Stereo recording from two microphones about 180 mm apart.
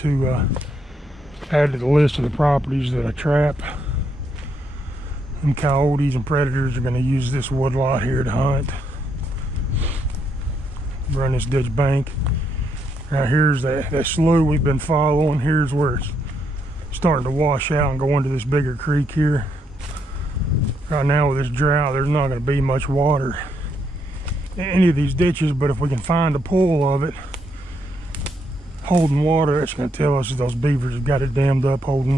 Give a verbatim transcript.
to uh, add to the list of the properties that I trap. And coyotes and predators are going to use this woodlot here to hunt. Run this ditch bank. Now here's that, that slough we've been following. Here's where it's starting to wash out and go into this bigger creek here. Right now with this drought, there's not going to be much water in any of these ditches, but if we can find a pool of it holding water, it's going to tell us that those beavers have got it dammed up holding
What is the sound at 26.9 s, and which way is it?
Speech, 45° right (ahead or behind).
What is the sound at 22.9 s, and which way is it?
A man's voice, 30° right (ahead or behind).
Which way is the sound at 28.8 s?
25° right (ahead or behind).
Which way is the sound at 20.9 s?
35° right (ahead or behind).